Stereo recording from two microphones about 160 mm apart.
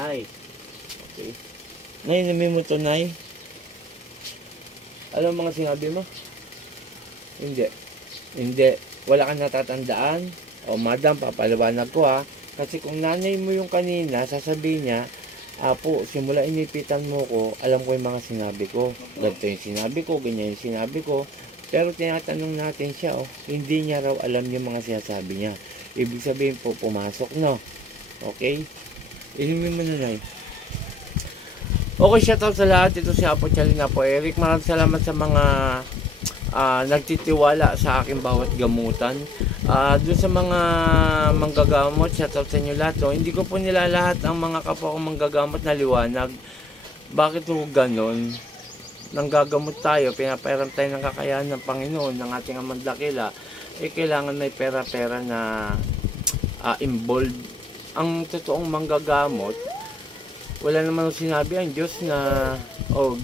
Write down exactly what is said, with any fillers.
Ay. Okay. Nay, namin mo to, Nay. Alam mga sinabi mo? Hindi. Hindi. Wala kang natatandaan. O, madam, papaliwanag ko ha. Kasi kung nanay mo yung kanina, sasabihin niya, Apo, simula inipitan mo ko, alam ko yung mga sinabi ko. Ganito yung sinabi ko, ganyan yung sinabi ko. Pero tinatanong natin siya, oh, hindi niya raw alam yung mga sinasabi niya. Ibig sabihin po, pumasok, no? Okay? Inumin mo na, Nay. Okay, shoutout sa lahat. Ito si Apo Chalina po. Eric, maraming salamat sa mga uh, nagtitiwala sa aking bawat gamutan. Uh, doon sa mga manggagamot, shoutout sa inyo lahat. Oh. Hindi ko po nila lahat ang mga kapwa kong manggagamot na liwanag. Bakit po ganon? Nanggagamot tayo, pinapairam tayo ng kakayahan ng Panginoon, ng ating Amang Dakila, eh kailangan may pera-pera na uh, involved. Ang totoong manggagamot, wala naman sinabi ang Diyos na, oh,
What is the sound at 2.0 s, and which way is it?
Speech, 50° right (ahead or behind).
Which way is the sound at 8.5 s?
65° right (ahead or behind).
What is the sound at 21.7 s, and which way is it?
Speech, 60° right (ahead or behind).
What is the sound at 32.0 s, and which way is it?
Speech, centre (ahead or behind).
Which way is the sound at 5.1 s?
50° right (ahead or behind).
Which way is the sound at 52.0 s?
10° right (ahead or behind).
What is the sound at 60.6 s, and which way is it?
Speech, 5° right (ahead or behind).